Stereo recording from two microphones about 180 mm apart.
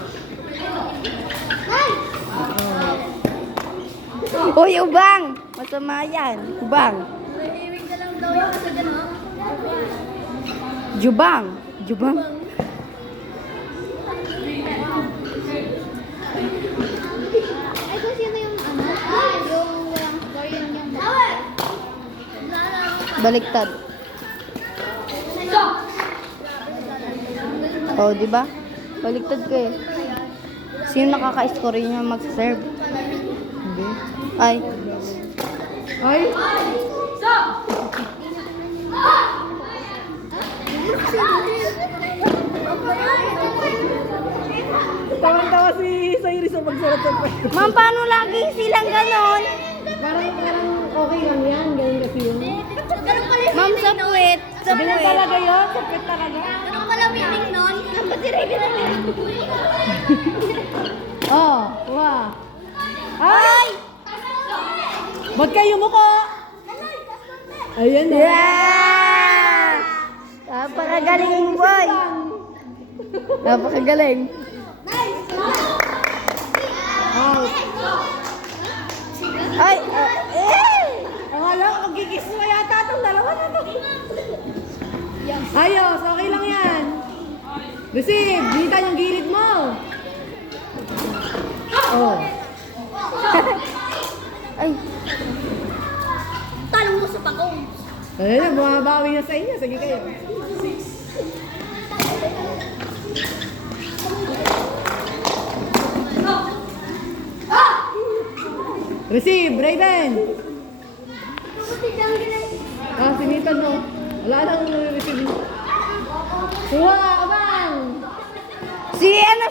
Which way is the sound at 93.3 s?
20° right (ahead or behind).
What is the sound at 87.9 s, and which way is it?
A woman's voice, 45° left (ahead or behind).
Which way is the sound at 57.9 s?
40° left (ahead or behind).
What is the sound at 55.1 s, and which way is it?
A woman's voice, 30° left (ahead or behind).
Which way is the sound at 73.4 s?
20° right (ahead or behind).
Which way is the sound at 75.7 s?
10° left (ahead or behind).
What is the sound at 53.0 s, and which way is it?
Chatter, 70° right (ahead or behind).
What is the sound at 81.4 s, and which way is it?
A woman's voice, 40° left (ahead or behind).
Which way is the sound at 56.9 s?
70° right (ahead or behind).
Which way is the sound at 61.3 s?
40° left (ahead or behind).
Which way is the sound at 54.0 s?
65° right (ahead or behind).